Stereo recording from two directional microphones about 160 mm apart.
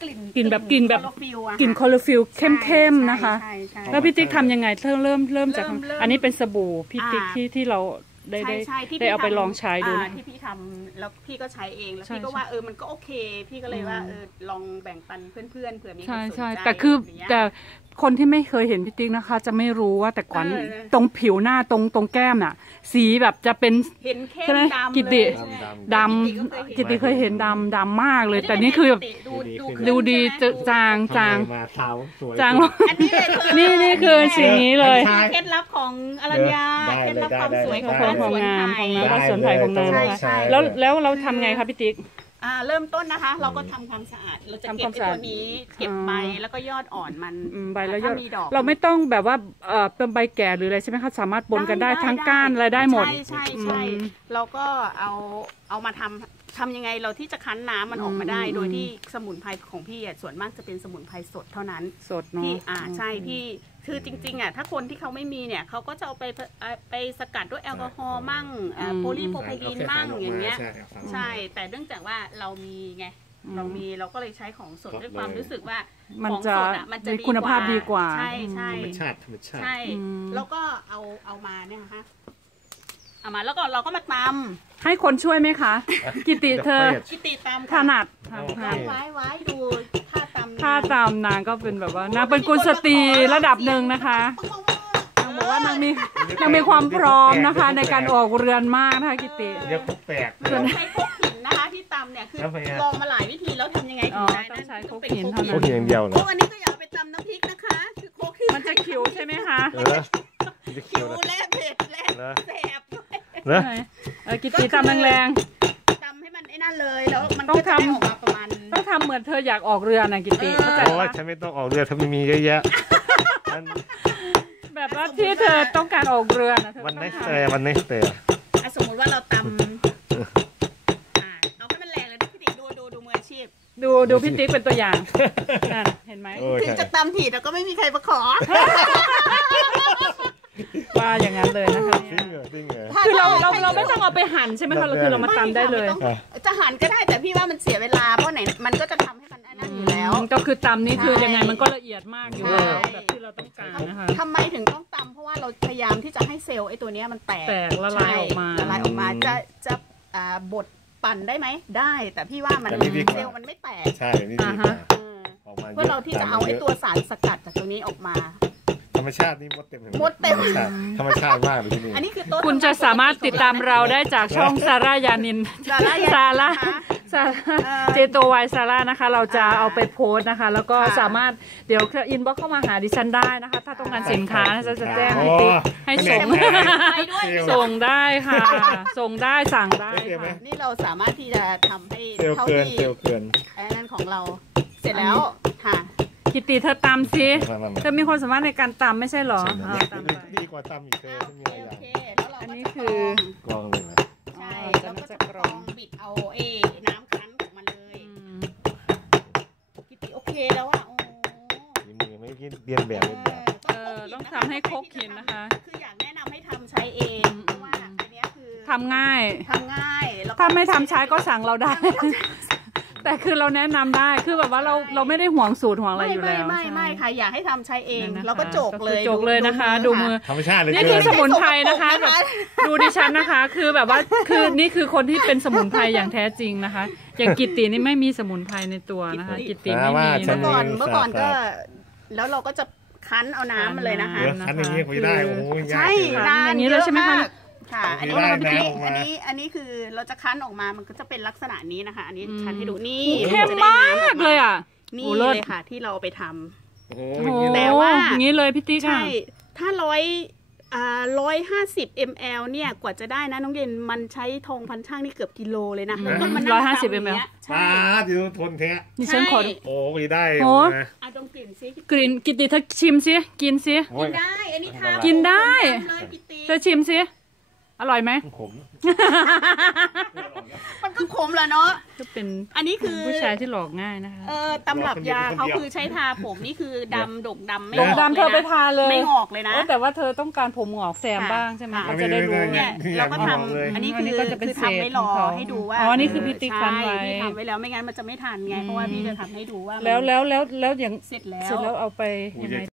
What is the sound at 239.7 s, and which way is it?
Speech, 35° left (ahead or behind).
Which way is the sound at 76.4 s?
15° right (ahead or behind).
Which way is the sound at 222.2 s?
10° left (ahead or behind).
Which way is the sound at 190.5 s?
25° right (ahead or behind).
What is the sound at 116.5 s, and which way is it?
Speech, 50° right (ahead or behind).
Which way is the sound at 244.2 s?
55° left (ahead or behind).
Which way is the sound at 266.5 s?
10° right (ahead or behind).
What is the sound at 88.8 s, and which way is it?
Speech, 30° right (ahead or behind).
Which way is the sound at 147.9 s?
20° right (ahead or behind).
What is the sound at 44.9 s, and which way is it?
A woman's voice, 25° right (ahead or behind).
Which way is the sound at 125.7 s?
15° right (ahead or behind).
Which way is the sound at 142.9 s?
30° right (ahead or behind).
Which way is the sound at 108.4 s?
60° right (ahead or behind).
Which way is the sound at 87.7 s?
15° right (ahead or behind).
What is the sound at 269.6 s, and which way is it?
Speech, 50° left (ahead or behind).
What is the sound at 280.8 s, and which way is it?
Chuckle, 5° right (ahead or behind).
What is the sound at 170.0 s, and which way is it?
Speech, 25° right (ahead or behind).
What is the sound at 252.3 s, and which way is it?
Speech, 5° left (ahead or behind).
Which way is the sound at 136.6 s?
25° right (ahead or behind).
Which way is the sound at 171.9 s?
15° right (ahead or behind).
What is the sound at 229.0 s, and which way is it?
Speech, 10° right (ahead or behind).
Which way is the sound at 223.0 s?
20° right (ahead or behind).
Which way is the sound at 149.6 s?
35° right (ahead or behind).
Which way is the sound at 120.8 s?
5° left (ahead or behind).